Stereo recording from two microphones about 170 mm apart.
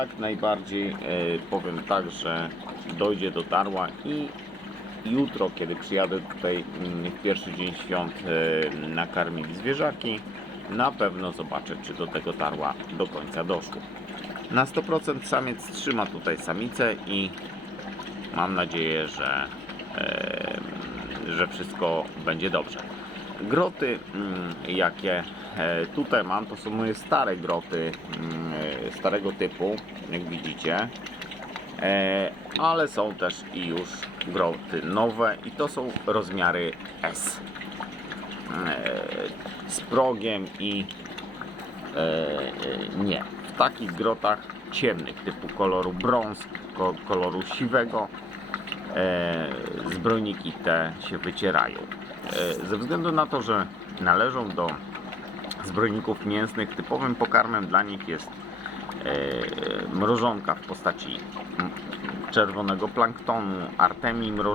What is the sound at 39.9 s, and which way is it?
Speech, centre (ahead or behind).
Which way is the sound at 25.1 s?
10° left (ahead or behind).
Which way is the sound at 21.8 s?
5° left (ahead or behind).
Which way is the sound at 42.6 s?
20° right (ahead or behind).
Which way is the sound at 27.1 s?
10° right (ahead or behind).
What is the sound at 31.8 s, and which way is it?
Speech, 15° right (ahead or behind).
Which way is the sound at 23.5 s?
10° left (ahead or behind).